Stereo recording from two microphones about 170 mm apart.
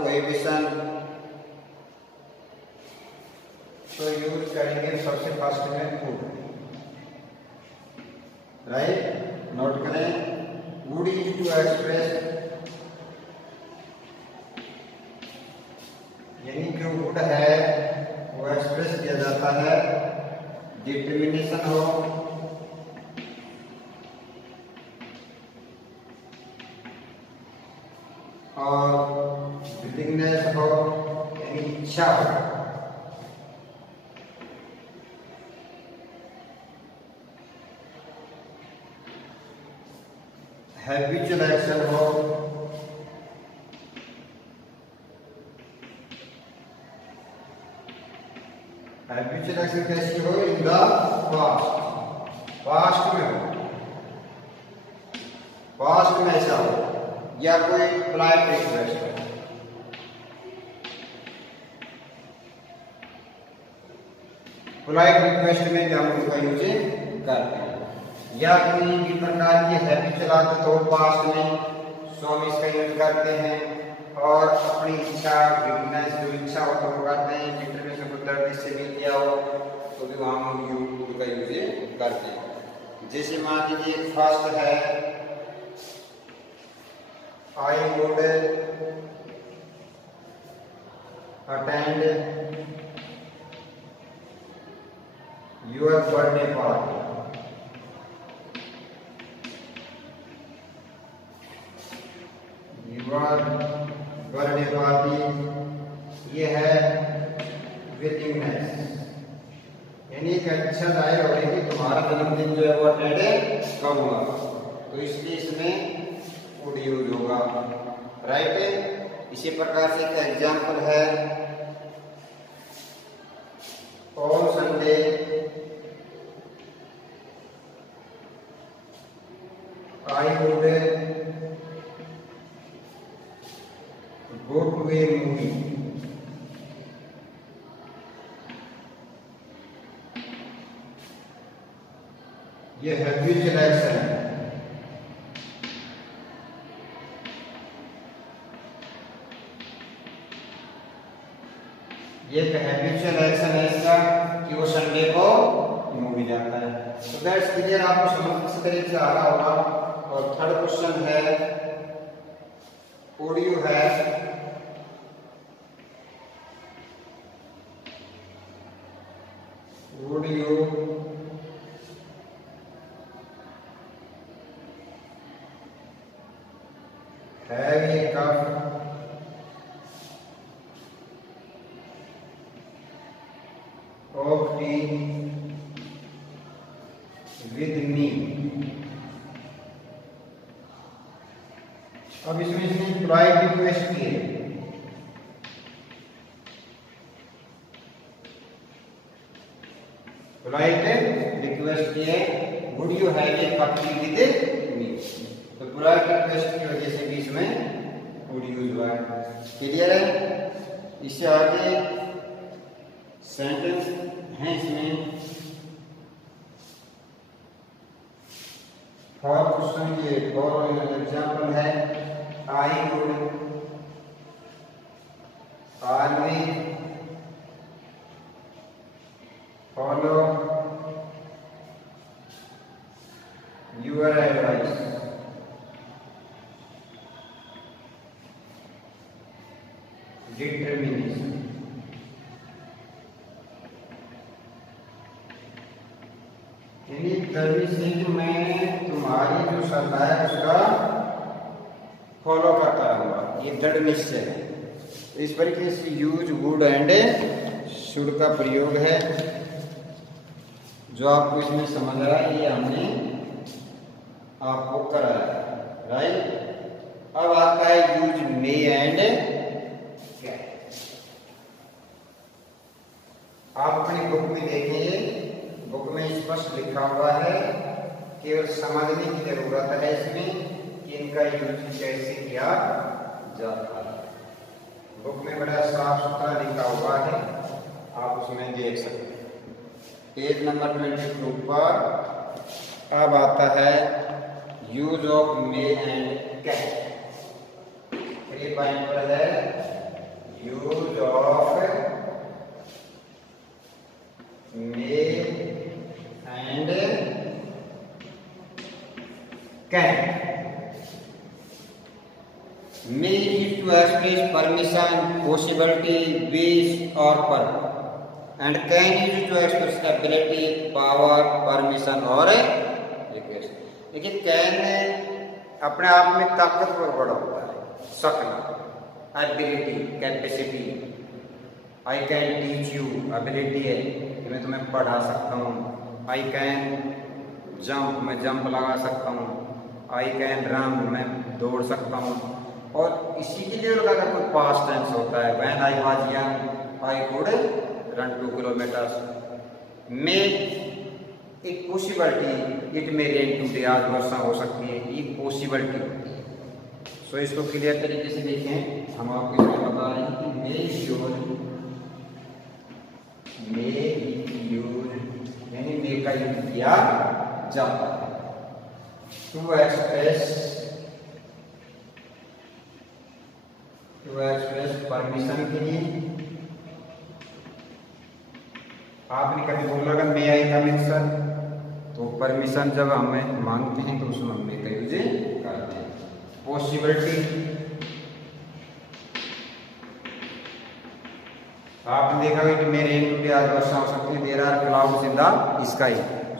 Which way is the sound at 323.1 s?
35° right (ahead or behind).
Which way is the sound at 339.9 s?
10° right (ahead or behind).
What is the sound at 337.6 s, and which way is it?
A man's voice, 10° right (ahead or behind).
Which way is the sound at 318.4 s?
20° right (ahead or behind).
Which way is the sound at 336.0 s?
10° right (ahead or behind).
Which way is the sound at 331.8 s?
15° right (ahead or behind).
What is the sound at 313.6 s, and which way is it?
A man's voice, 35° right (ahead or behind).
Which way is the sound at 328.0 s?
15° right (ahead or behind).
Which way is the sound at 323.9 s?
30° right (ahead or behind).